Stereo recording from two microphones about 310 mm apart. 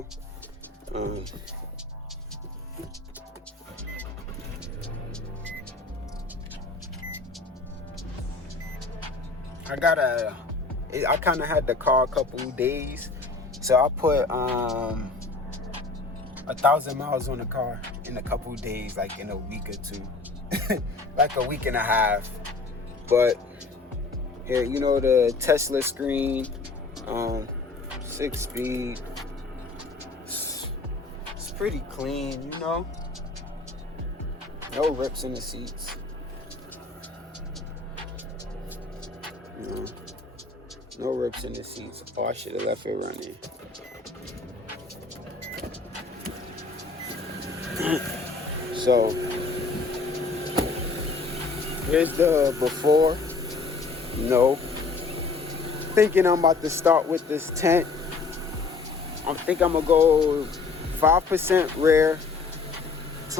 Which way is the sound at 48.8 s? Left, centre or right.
Centre.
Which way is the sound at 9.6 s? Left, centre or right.
Centre.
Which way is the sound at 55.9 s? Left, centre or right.
Centre.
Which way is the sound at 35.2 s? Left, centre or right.
Centre.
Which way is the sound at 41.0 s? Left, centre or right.
Centre.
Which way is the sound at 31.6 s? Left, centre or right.
Centre.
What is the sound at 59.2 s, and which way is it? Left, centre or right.
A man's voice, centre.